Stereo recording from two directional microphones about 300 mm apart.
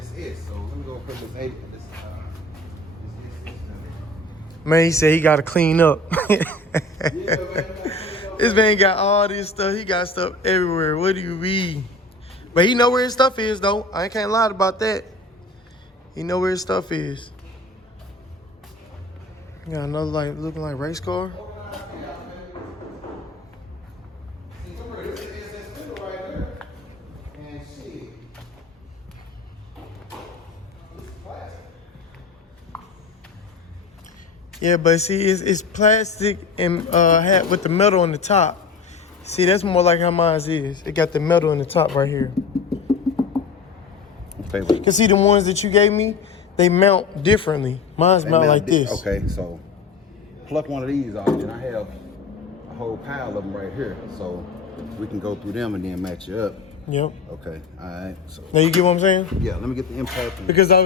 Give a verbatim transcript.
Man, he said he got to clean up. This man got all this stuff. He got stuff everywhere. What do you mean? But he know where his stuff is, though. I can't lie about that. He know where his stuff is. Got another, like, looking like race car. Yeah, but see, it's, it's plastic and uh, hat with the metal on the top. See, that's more like how mine is. It got the metal on the top right here. Cause see, the ones that you gave me, they mount differently. Mine's mount, mount like this. Okay, so pluck one of these off, and I have a whole pile of them right here. So we can go through them and then match it up. Yep. Okay, all right. So now you get what I'm saying? Yeah, let me get the impact. Because I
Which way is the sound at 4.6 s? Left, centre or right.
Centre.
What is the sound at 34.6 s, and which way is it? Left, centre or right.
A man's voice, left.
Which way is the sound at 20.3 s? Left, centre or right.
Centre.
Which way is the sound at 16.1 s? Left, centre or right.
Centre.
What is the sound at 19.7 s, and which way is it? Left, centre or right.
Speech, centre.